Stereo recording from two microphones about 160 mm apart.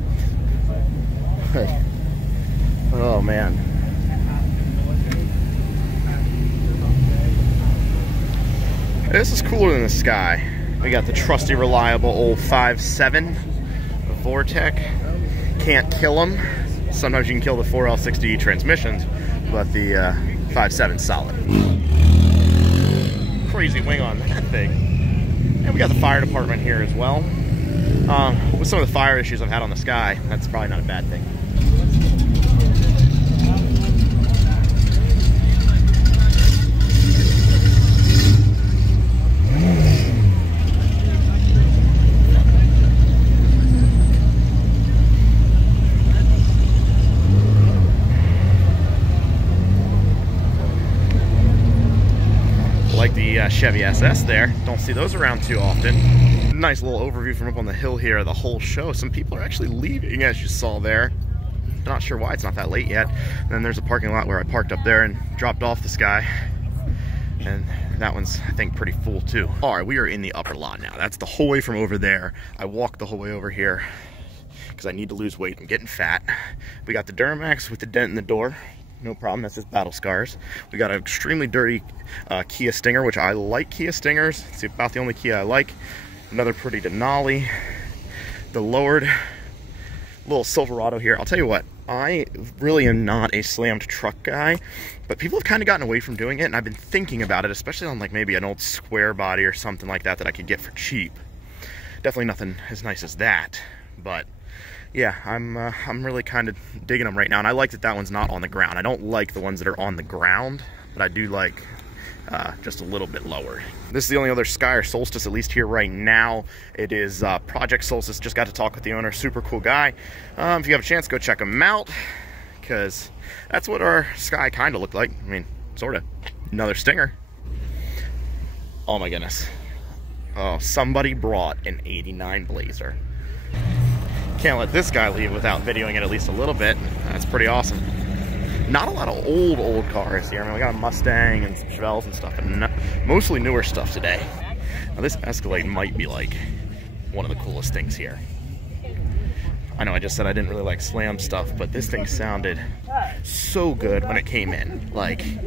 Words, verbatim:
Oh man. This is cooler than the Sky. We got the trusty, reliable old five seven Vortec. Can't kill them. Sometimes you can kill the four L sixty transmissions, but the uh, five seven's solid. Crazy wing on that thing. And we got the fire department here as well. Um, with some of the fire issues I've had on the Sky, that's probably not a bad thing. Like the uh, Chevy S S there. Don't see those around too often. Nice little overview from up on the hill here of the whole show. Some people are actually leaving, as you saw there. Not sure why, it's not that late yet. And then there's a parking lot where I parked up there and dropped off the Sky. And that one's, I think, pretty full too. All right, we are in the upper lot now. That's the whole way from over there. I walked the whole way over here because I need to lose weight. I'm getting fat. We got the Duramax with the dent in the door. No problem, that's just battle scars. We got an extremely dirty uh, Kia Stinger, which I like Kia Stingers. It's about the only Kia I like. Another pretty Denali. The lowered little Silverado here. I'll tell you what, I really am not a slammed truck guy, but people have kind of gotten away from doing it, and I've been thinking about it, especially on like maybe an old square body or something like that that I could get for cheap. Definitely nothing as nice as that, but yeah, I'm uh, I'm really kind of digging them right now, and I like that that one's not on the ground. I don't like the ones that are on the ground, but I do like uh, just a little bit lower. This is the only other Sky or Solstice, at least here right now. It is uh, Project Solstice. Just got to talk with the owner, super cool guy. Um, if you have a chance, go check him out, because that's what our Sky kind of looked like. I mean, sort of. Another Stinger. Oh my goodness. Oh, somebody brought an eighty-nine Blazer. Can't let this guy leave without videoing it at least a little bit. That's pretty awesome. Not a lot of old, old cars here. I mean, we got a Mustang and some Chevelles and stuff, but no, mostly newer stuff today. Now, this Escalade might be like one of the coolest things here. I know I just said I didn't really like slam stuff, but this thing sounded so good when it came in. Like,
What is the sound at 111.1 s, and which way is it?
Speech, 25° left (ahead or behind).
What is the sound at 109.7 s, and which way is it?
Speech, 10° left (ahead or behind).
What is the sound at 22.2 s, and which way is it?
Vehicle, 40° left (ahead or behind).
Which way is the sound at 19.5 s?
20° left (ahead or behind).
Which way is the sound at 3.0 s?
10° right (ahead or behind).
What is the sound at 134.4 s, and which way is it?
Speech, 5° right (ahead or behind).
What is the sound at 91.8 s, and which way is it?
Speech, 15° right (ahead or behind).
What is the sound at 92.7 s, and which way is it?
Speech, 5° right (ahead or behind).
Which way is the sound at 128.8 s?
Centre (ahead or behind).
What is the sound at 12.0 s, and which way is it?
Speech, 10° left (ahead or behind).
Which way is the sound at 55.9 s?
90° left.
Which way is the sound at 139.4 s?
Centre (ahead or behind).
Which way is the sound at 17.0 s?
5° left (ahead or behind).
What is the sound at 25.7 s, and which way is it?
Speech, centre (ahead or behind).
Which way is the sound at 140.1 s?
15° left (ahead or behind).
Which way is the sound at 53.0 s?
Centre (ahead or behind).